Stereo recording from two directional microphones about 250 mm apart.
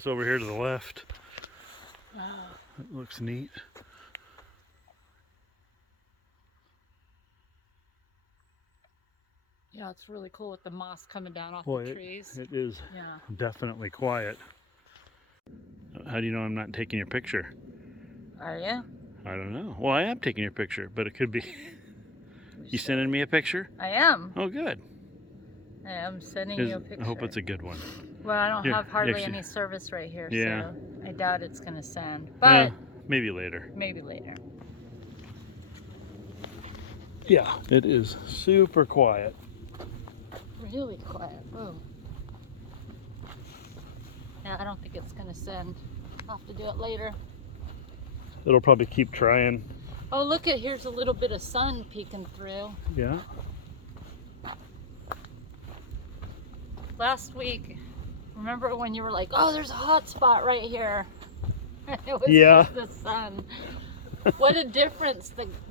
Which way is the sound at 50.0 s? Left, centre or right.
Centre.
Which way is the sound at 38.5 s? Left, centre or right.
Left.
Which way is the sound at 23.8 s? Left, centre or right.
Centre.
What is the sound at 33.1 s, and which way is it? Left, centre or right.
Speech, centre.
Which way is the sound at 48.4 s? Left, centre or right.
Left.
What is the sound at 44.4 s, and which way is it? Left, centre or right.
Speech, centre.